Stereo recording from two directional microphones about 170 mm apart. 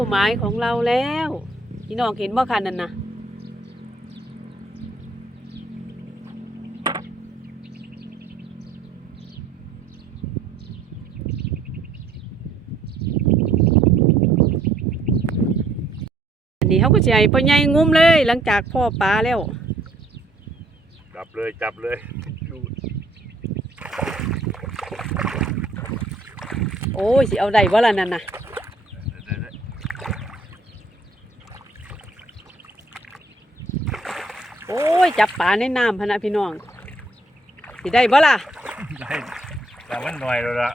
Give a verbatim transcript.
หมายของเราแล้วพี่น้องเห็นบ่คันนั่นนะอันนี้เขาก็จะให้พ่อใหญ่งุ้มเลยหลังจากพ่อปลาแล้วจับเลยจับเลยโอ้ยสิเอาได้บ่ล่ะนั่นน่ะโอ้ยจับปลาในน้ำพะนะพี่น้องสิได้บ่ล่ะได้แต่มันหน่อยแล้วล่ะ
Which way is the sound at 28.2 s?
15° right (ahead or behind).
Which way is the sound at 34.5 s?
15° right (ahead or behind).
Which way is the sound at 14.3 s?
55° right (ahead or behind).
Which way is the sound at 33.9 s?
Centre (ahead or behind).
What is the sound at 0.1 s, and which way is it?
Speech, centre (ahead or behind).